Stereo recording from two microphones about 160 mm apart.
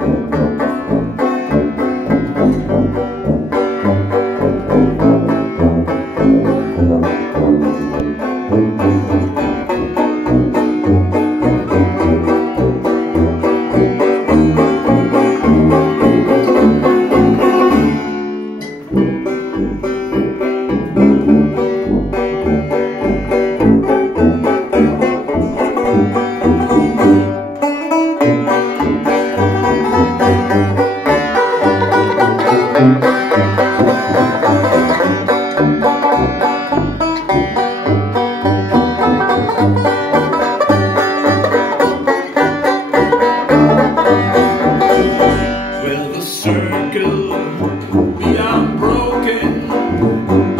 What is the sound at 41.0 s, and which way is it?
Music, 15° right (ahead or behind).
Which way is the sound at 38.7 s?
15° right (ahead or behind).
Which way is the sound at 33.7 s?
15° right (ahead or behind).